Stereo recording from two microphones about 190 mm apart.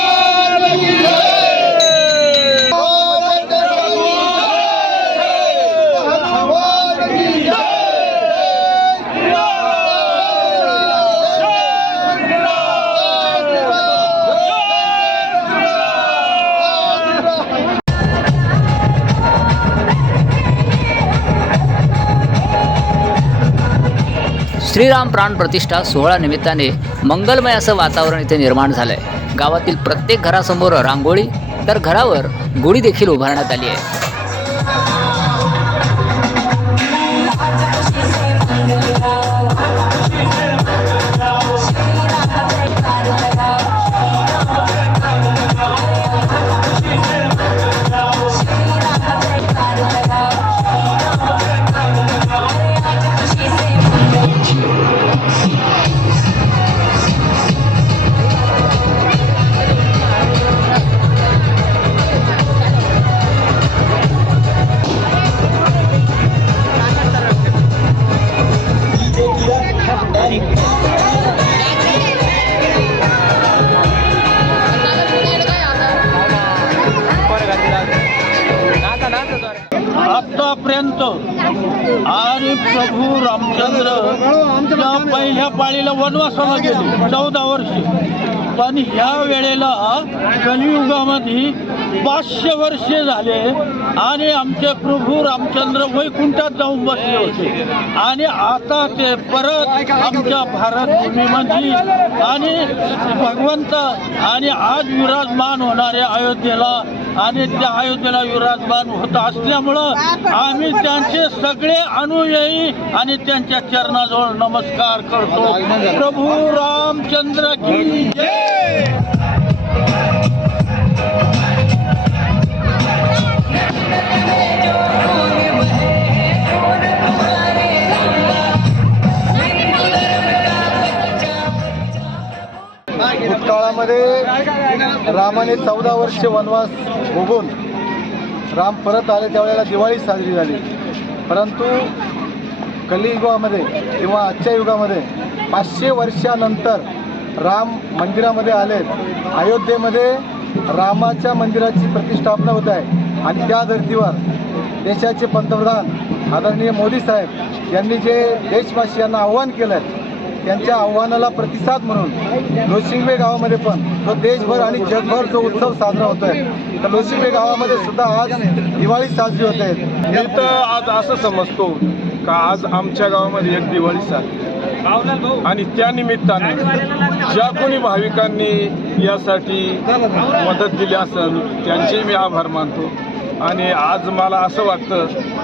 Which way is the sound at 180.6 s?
30° left (ahead or behind).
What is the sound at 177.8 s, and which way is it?
A man's voice, 30° left (ahead or behind).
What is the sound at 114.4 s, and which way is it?
A man's voice, 30° left (ahead or behind).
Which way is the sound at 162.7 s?
15° left (ahead or behind).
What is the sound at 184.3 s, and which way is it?
A man's voice, 10° left (ahead or behind).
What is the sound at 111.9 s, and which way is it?
A man's voice, 30° left (ahead or behind).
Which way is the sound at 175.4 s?
25° left (ahead or behind).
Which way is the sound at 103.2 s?
30° left (ahead or behind).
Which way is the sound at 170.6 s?
25° left (ahead or behind).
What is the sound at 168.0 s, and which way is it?
A man's voice, 15° left (ahead or behind).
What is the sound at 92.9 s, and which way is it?
A man's voice, 30° left (ahead or behind).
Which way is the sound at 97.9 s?
25° left (ahead or behind).